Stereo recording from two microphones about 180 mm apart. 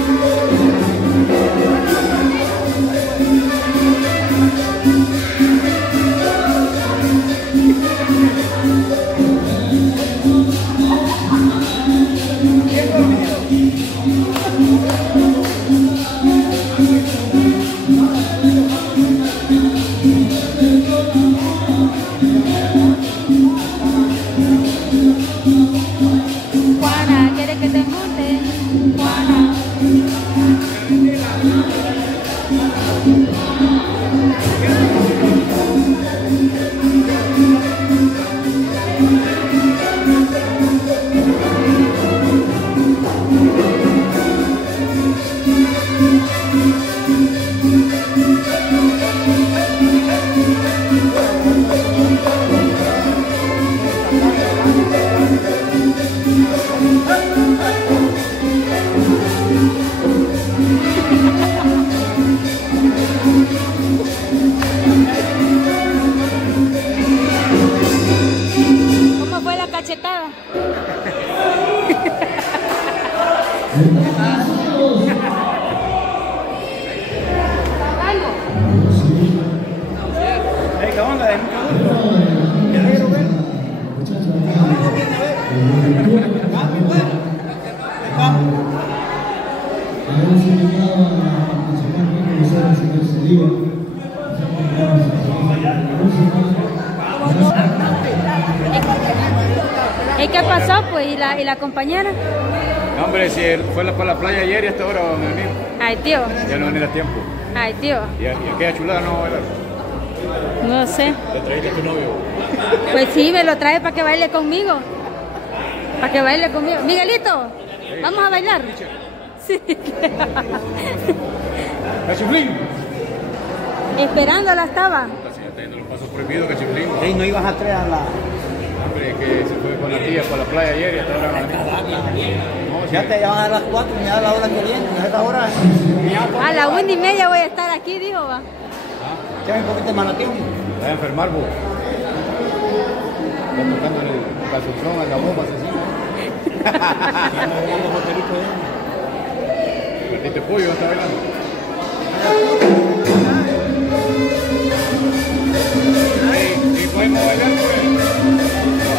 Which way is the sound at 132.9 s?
15° right (ahead or behind).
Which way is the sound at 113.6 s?
Centre (ahead or behind).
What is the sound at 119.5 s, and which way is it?
Speech, 35° left (ahead or behind).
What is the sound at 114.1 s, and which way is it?
Speech, 20° left (ahead or behind).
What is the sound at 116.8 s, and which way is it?
A woman's voice, 40° left (ahead or behind).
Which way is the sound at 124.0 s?
30° right (ahead or behind).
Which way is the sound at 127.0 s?
5° right (ahead or behind).